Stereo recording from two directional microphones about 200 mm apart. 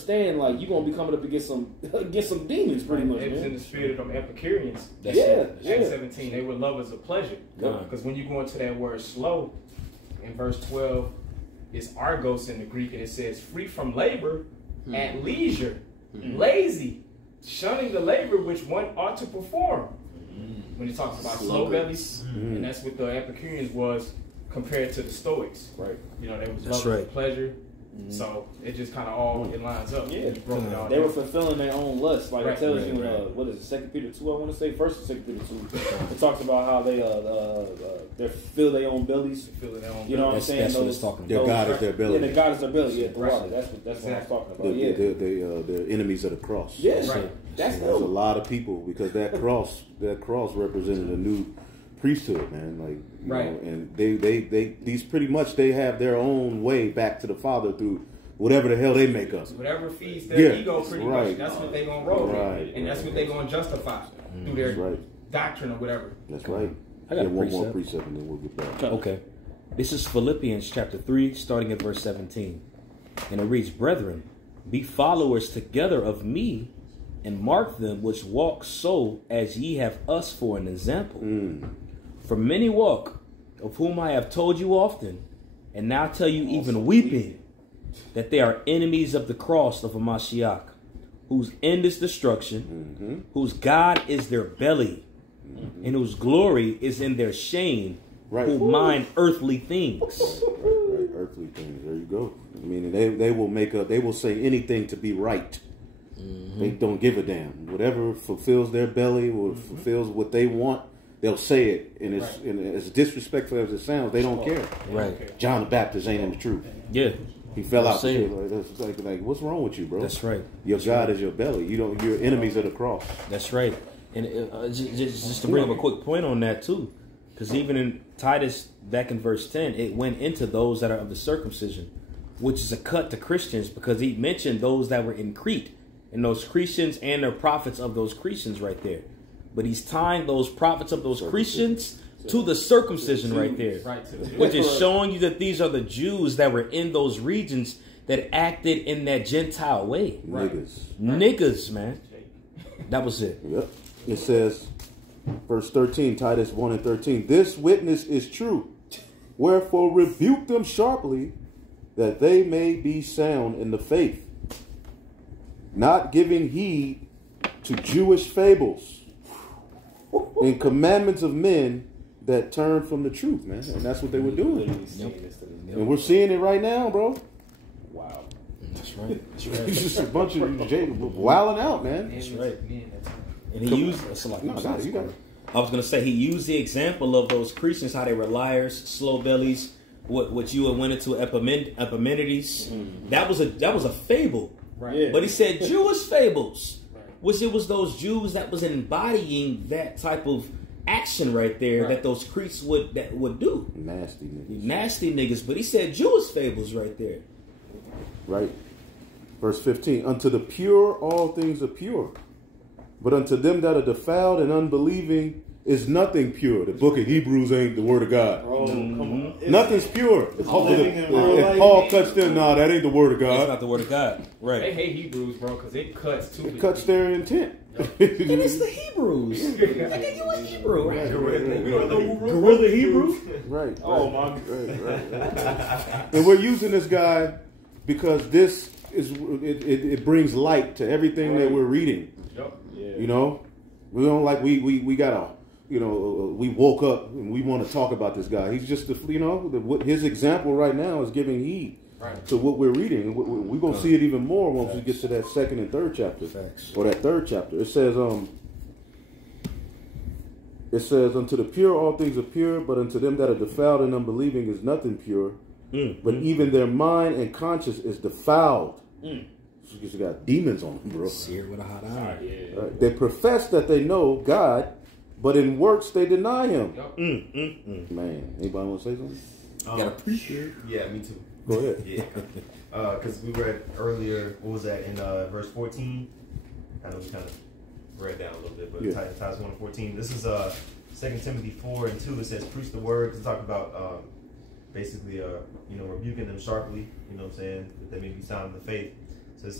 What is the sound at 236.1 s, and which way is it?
Speech, 10° right (ahead or behind).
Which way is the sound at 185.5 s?
35° left (ahead or behind).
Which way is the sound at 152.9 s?
25° left (ahead or behind).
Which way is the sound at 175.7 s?
10° right (ahead or behind).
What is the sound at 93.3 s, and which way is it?
Speech, 35° left (ahead or behind).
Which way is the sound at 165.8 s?
10° right (ahead or behind).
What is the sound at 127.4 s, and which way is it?
Speech, 30° left (ahead or behind).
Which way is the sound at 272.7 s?
10° right (ahead or behind).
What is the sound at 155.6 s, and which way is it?
Speech, 10° right (ahead or behind).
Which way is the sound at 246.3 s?
10° right (ahead or behind).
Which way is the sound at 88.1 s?
35° left (ahead or behind).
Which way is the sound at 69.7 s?
35° left (ahead or behind).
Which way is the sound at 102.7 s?
10° right (ahead or behind).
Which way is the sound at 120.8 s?
10° right (ahead or behind).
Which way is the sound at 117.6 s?
10° right (ahead or behind).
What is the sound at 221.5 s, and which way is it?
A man's voice, 10° right (ahead or behind).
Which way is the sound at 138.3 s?
30° left (ahead or behind).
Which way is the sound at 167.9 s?
10° right (ahead or behind).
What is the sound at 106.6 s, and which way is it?
Speech, 10° right (ahead or behind).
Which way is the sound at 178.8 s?
30° left (ahead or behind).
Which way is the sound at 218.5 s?
35° right (ahead or behind).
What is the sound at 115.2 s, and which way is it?
Speech, 10° right (ahead or behind).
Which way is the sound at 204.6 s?
35° left (ahead or behind).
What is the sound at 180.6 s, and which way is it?
Speech, 10° right (ahead or behind).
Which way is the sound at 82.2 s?
35° left (ahead or behind).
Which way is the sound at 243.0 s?
10° right (ahead or behind).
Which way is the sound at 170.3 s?
10° right (ahead or behind).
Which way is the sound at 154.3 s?
15° right (ahead or behind).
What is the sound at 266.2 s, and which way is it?
Speech, 10° right (ahead or behind).